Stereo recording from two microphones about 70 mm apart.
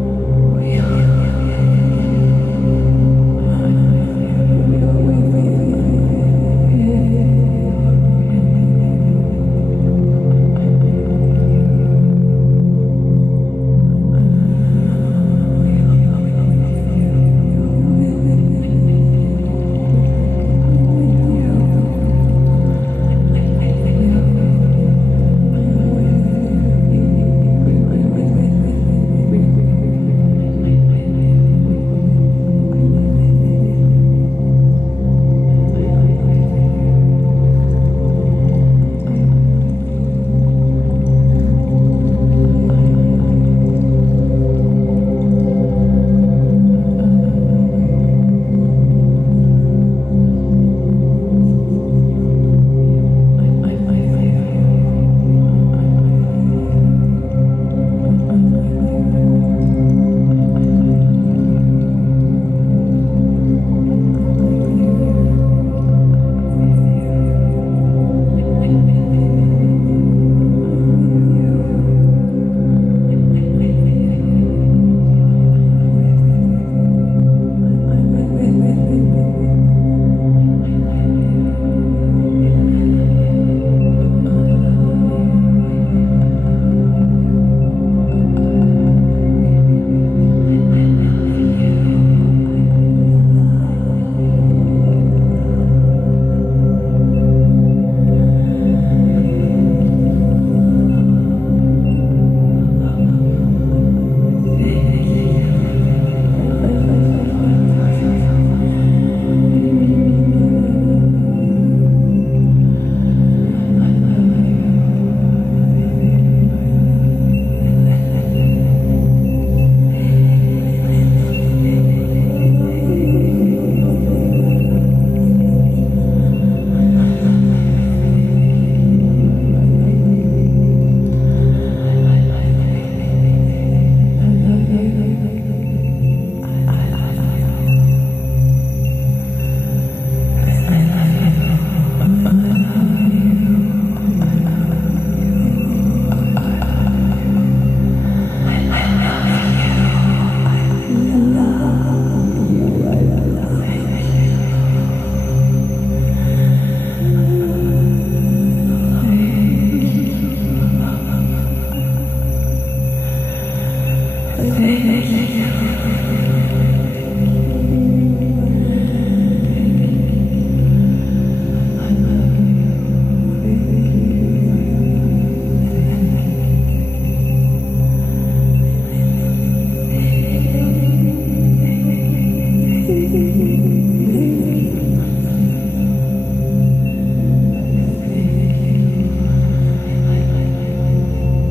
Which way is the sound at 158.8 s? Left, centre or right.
Left.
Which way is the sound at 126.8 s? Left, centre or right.
Left.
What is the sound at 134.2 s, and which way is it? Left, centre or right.
Music, left.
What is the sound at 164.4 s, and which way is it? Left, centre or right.
Vehicle, left.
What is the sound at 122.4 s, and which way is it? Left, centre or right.
Music, left.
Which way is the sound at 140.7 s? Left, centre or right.
Left.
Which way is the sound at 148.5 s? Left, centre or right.
Left.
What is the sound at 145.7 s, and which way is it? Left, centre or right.
Music, left.